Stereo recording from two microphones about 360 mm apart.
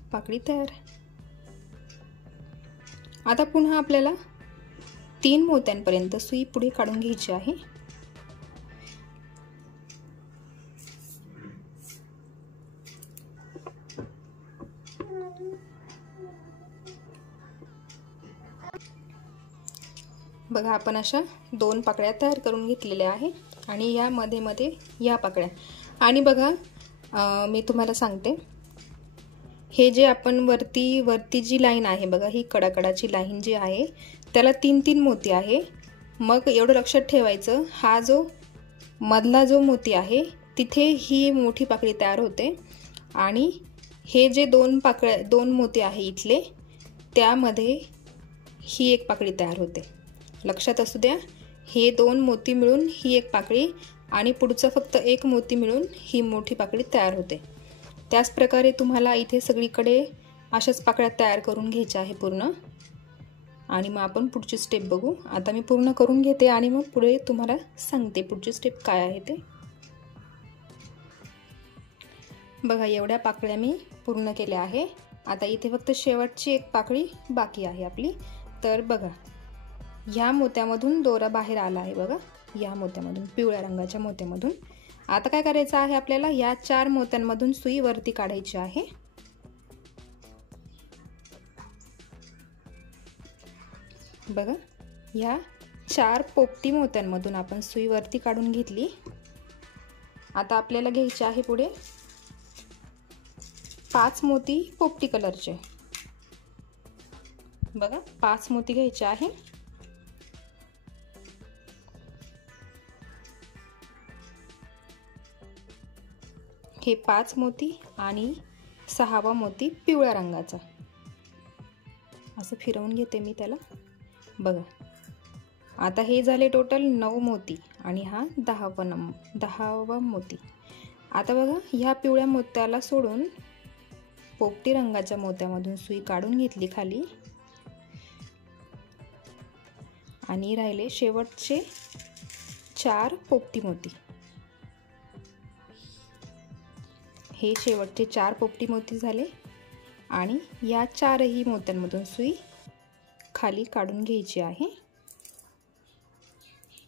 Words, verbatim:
पाकळी तयार आहे. आता पुन्हा आपल्याला तीन मोत्यांपर्यंत सुई पुढे काढून घ्यायची आहे. बघा आपण अशा दोन पाकळ्या तयार करून घेतलेल्या आहे आणि या मध्ये मध्ये या पाकळ्या. आणि बघा मी तुम्हाला सांगते, हे जे आपण वरती वरती जी लाईन आहे बघा, ही कडाकडाची लाईन जी आहे त्याला तीन तीन मोती आहे. मग एवढं लक्षात ठेवायचं, हा जो मधला जो मोती आहे तिथे ही मोठी पाकळी तयार होते आणि हे जे दोन पाकळ्या दोन मोती आहे इथले त्यामध्ये ही एक पाकळी तयार होते. लक्षात असू द्या, हे दोन मोती मिळून ही एक पाकळी आणि पुढचा फक्त एक मोती मिळून ही मोठी पाकळी तयार होते. त्याच प्रकारे तुम्हाला इथे सगळीकडे अशाच पाकळ्या तयार करून घ्यायच्या आहे पूर्ण. आणि मग आपण पुढची स्टेप बघू. आता मी पूर्ण करून घेते आणि मग पुढे तुम्हाला सांगते पुढची स्टेप काय आहे ते. बघा एवढ्या पाकळ्या मी पूर्ण केल्या आहे. आता इथे फक्त शेवटची एक पाकळी बाकी आहे आपली. तर बघा ह्या मोत्यामधून दोरा बाहेर आला आहे बघा, या मोत्यामधून, पिवळ्या रंगाच्या मोत्यामधून. आता काय करायचं आहे आपल्याला, या चार मोत्यांमधून सुई वरती काढायची आहे. बघा या चार पोपटी मोत्यांमधून आपण सुई वरती काढून घेतली. आता आपल्याला घ्यायचे आहे पुढे पाच मोती पोपटी कलरचे. बघा पाच मोती घ्यायचे आहे. हे पाच मोती आणि सहावा मोती पिवळ्या रंगाचा. असं फिरवून घेते मी त्याला. बघा आता हे झाले टोटल नऊ मोती आणि हा दहावा नम दहावा मोती. आता बघा ह्या पिवळ्या मोत्याला सोडून पोपटी रंगाच्या मोत्यामधून सुई काढून घेतली खाली आणि राहिले शेवटचे चार पोपटी मोती. हे शेवटचे चार पोपटी मोती झाले आणि या चारही मोत्यांमधून सुई खाली काढून घ्यायची आहे.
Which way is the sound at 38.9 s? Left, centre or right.
Centre.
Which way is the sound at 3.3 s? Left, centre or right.
Centre.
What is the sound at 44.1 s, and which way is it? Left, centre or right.
A woman's voice, centre.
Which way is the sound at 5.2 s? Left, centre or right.
Centre.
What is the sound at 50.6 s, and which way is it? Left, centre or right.
A woman's voice, centre.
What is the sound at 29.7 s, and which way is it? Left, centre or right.
A woman's voice, centre.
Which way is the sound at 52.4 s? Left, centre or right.
Centre.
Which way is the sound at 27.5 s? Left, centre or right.
Centre.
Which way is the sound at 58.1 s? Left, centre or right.
Centre.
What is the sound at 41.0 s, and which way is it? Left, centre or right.
Speech, centre.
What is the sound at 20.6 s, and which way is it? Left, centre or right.
Speech, centre.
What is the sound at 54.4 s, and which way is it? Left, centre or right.
A woman's voice, centre.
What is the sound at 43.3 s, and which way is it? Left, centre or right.
Speech, centre.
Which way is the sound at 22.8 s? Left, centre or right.
Centre.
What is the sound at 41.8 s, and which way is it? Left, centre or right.
A woman's voice, centre.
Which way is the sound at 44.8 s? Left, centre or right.
Centre.